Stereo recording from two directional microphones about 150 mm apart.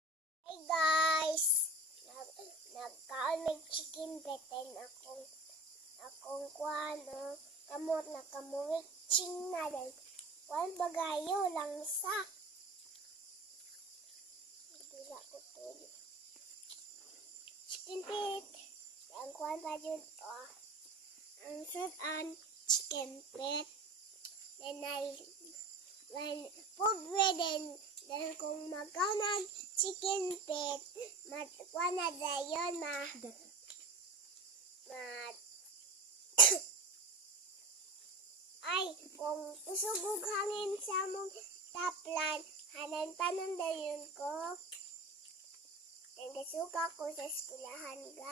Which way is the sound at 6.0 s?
Centre (ahead or behind).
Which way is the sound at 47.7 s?
5° left (ahead or behind).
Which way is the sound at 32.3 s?
Centre (ahead or behind).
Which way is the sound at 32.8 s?
5° left (ahead or behind).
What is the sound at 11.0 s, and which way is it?
Child singing, centre (ahead or behind).